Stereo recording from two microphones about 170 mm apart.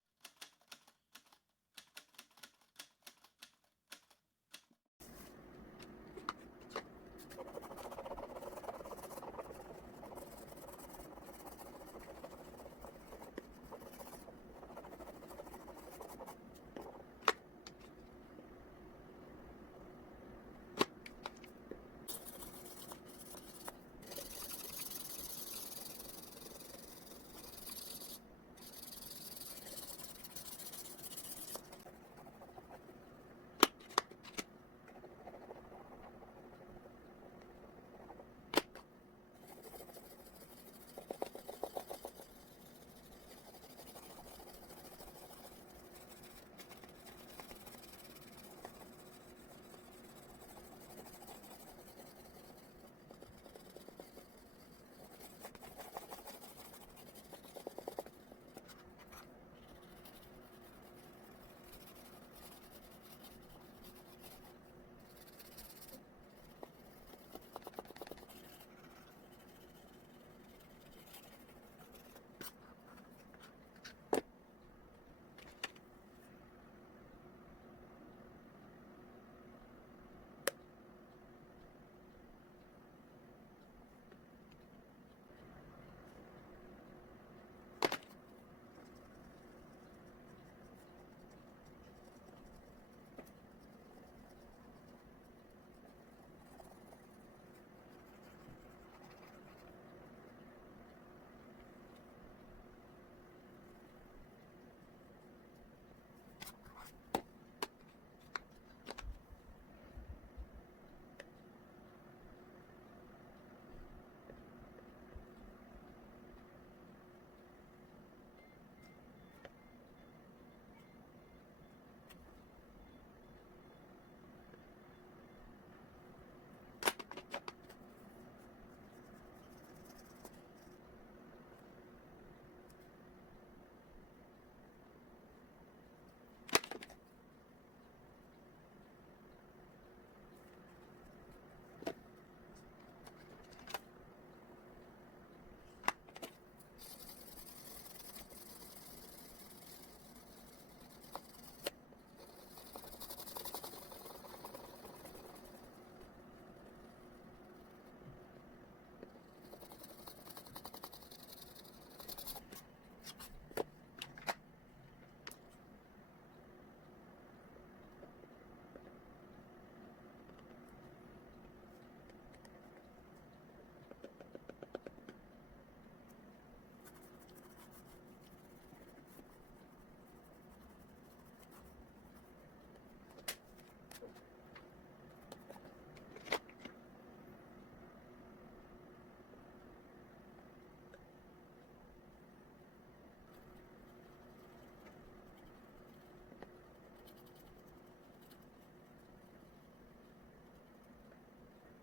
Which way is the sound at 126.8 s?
40° left (ahead or behind).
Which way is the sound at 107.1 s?
40° left (ahead or behind).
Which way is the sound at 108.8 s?
35° left (ahead or behind).